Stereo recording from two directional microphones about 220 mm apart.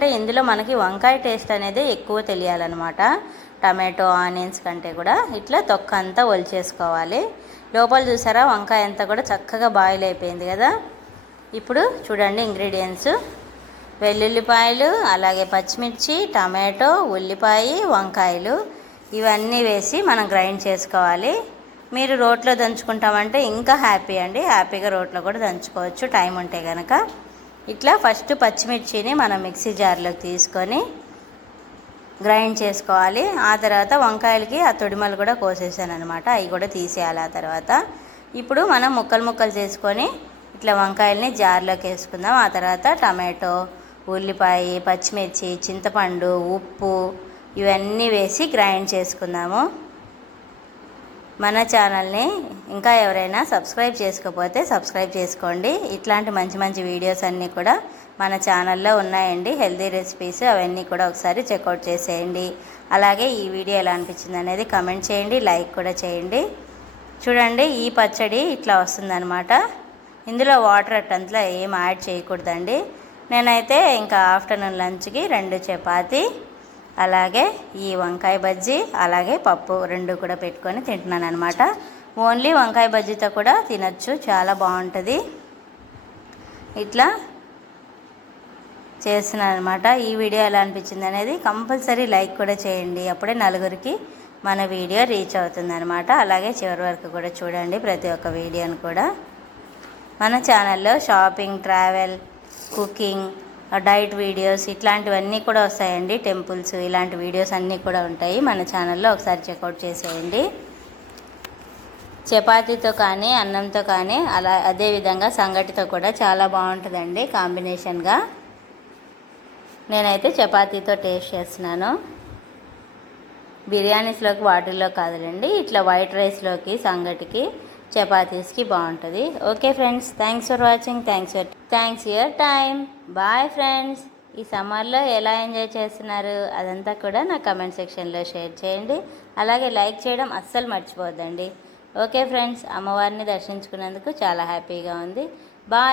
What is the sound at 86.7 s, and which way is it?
A woman's voice, 10° left (ahead or behind).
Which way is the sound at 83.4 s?
10° left (ahead or behind).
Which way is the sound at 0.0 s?
15° left (ahead or behind).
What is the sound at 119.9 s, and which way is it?
A woman's voice, 15° left (ahead or behind).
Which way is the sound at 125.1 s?
15° left (ahead or behind).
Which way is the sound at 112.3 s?
20° left (ahead or behind).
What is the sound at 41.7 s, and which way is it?
A woman's voice, 10° left (ahead or behind).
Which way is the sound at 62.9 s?
10° left (ahead or behind).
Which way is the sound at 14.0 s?
15° left (ahead or behind).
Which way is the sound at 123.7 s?
10° left (ahead or behind).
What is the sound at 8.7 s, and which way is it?
A woman's voice, 10° left (ahead or behind).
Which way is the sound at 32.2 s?
10° left (ahead or behind).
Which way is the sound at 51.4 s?
10° left (ahead or behind).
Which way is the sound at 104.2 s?
10° left (ahead or behind).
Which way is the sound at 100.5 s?
10° left (ahead or behind).